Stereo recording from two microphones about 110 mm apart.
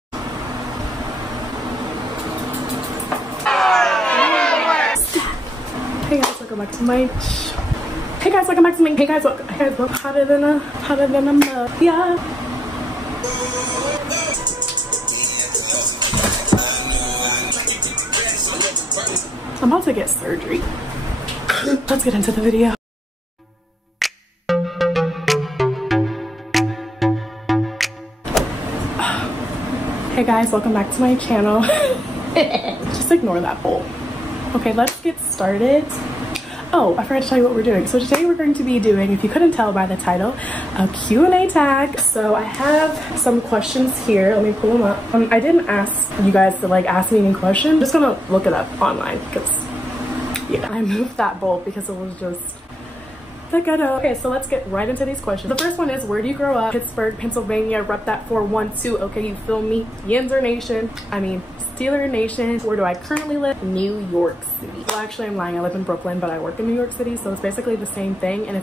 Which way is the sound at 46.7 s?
10° left (ahead or behind).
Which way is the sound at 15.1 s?
40° right (ahead or behind).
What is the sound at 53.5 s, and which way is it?
A woman's voice, 15° left (ahead or behind).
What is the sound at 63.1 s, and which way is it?
A woman's voice, 10° left (ahead or behind).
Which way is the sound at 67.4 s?
5° left (ahead or behind).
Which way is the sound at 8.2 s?
10° left (ahead or behind).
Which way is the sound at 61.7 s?
10° left (ahead or behind).